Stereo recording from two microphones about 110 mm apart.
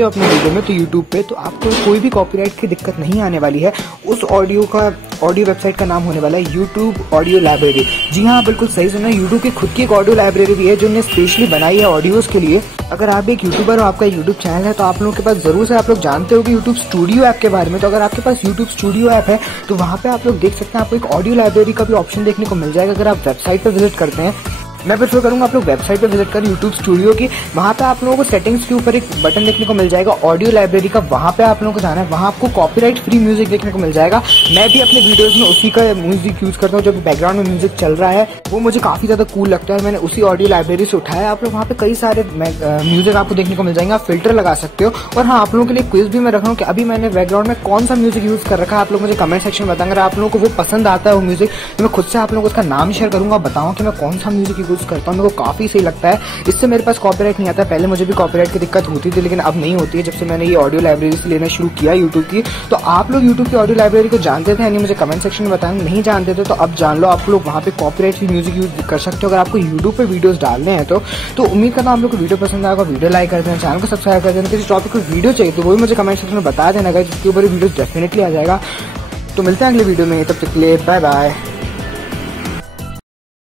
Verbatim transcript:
अपने वीडियो में तो यूट्यूब पे, तो आपको कोई भी कॉपीराइट की दिक्कत नहीं आने वाली है। उस ऑडियो का ऑडियो वेबसाइट का नाम होने वाला है यूट्यूब ऑडियो लाइब्रेरी। जी हाँ, बिल्कुल सही सुना, यूट्यूब की खुद की एक ऑडियो लाइब्रेरी भी है जो उन्होंने स्पेशली बनाई है ऑडियोज के लिए। अगर आप एक यूट्यूबर हो, आपका यूट्यूब चैनल है, तो आप लोगों के पास जरूर से आप लोग जानते हो कि यूट्यूब स्टूडियो ऐप के बारे में। तो अगर आपके पास यूट्यूब स्टूडियो ऐप है तो वहाँ पे आप लोग देख सकते हैं, आपको एक ऑडियो लाइब्रेरी का भी ऑप्शन देखने को मिल जाएगा अगर आप वेबसाइट पर विजिट करते हैं। मैं प्रेफर करूंगा आप लोग वेबसाइट पे विजिट करें यूट्यूब स्टूडियो की। वहाँ पे आप लोगों को सेटिंग्स के ऊपर एक बटन देखने को मिल जाएगा ऑडियो लाइब्रेरी का, वहाँ पे आप लोगों को जाना है। वहाँ आपको कॉपीराइट फ्री म्यूजिक देखने को मिल जाएगा। मैं भी अपने वीडियोस में उसी का म्यूजिक यूज करता हूँ, जो बैकग्राउंड में म्यूजिक चल रहा है वो मुझे काफी ज्यादा कूल लगता है। मैंने उसी ऑडियो लाइब्रेरी से उठाया। आप लोग वहाँ पे कई सारे म्यूजिक आपको देखने को मिल जाएंगे, आप फिल्टर लगा सकते हो। और हाँ, आप लोगों के लिए क्विज भी मैं रख रहा हूँ कि अभी मैंने बैकग्राउंड में कौन सा म्यूजिक यूज कर रखा है। आप लोग मुझे कमेंट सेक्शन में बताएंगे। अगर आप लोगों को वो पसंद आता है वो म्यूजिक, तो मैं खुद से आप लोगों को उसका नाम शेयर करूंगा, बताऊँ कि मैं कौन सा म्यूजिक यूज करता हूँ। मेरे को काफी सही लगता है, इससे मेरे पास कॉपीराइट नहीं आता। पहले मुझे भी कॉपीराइट की दिक्कत होती थी, लेकिन अब नहीं होती है जब से मैंने ये ऑडियो लाइब्रेरी से लेना शुरू किया यूट्यूब की। तो आप लोग यूट्यूब की ऑडियो लाइब्रेरी को जानते थे, यानी मुझे कमेंट सेक्शन में बताएं। नहीं जानते थे तो अब जान लो, आप लोग वहाँ पे कॉपीराइट की म्यूजिक यूज कर सकते हो अगर आपको यूट्यूब पे वीडियोस डालने हैं तो। तो उम्मीद करता हूं आप लोग को वीडियो पसंद आएगा। वीडियो लाइक कर देना, चैनल को सब्सक्राइब कर देना। किसी टॉपिक पर वीडियो चाहिए तो वो भी मुझे कमेंट सेक्शन में बता देना, जिसके ऊपर वीडियो डेफिनेटली आ जाएगा। तो मिलते हैं अगले वीडियो में, तब तक के लिए बाय बाय।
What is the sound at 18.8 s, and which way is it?
Speech, 35° right (ahead or behind).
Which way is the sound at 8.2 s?
30° right (ahead or behind).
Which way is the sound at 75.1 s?
15° right (ahead or behind).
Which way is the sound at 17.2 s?
20° right (ahead or behind).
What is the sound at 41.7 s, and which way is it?
Speech, 20° left (ahead or behind).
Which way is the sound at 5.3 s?
30° right (ahead or behind).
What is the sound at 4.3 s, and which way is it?
Speech, centre (ahead or behind).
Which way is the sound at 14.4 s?
Centre (ahead or behind).